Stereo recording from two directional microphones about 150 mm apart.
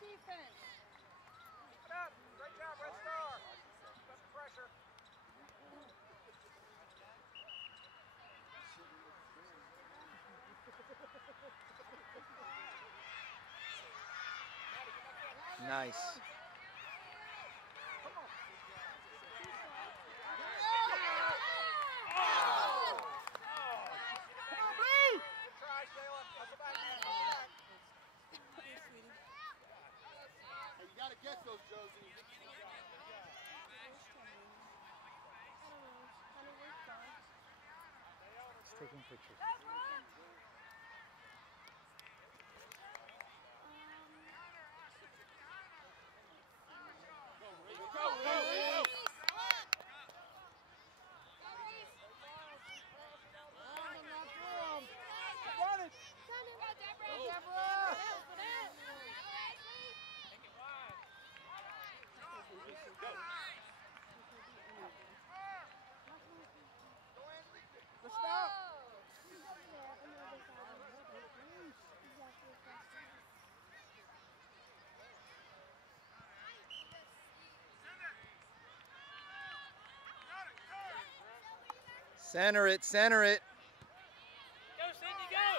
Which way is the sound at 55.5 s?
30° right (ahead or behind).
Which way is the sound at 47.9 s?
35° right (ahead or behind).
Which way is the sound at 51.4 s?
40° right (ahead or behind).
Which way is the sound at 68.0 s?
30° right (ahead or behind).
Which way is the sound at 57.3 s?
25° right (ahead or behind).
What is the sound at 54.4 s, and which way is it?
Run, 40° right (ahead or behind).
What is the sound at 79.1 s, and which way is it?
Run, centre (ahead or behind).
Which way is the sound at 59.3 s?
30° right (ahead or behind).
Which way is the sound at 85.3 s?
45° left (ahead or behind).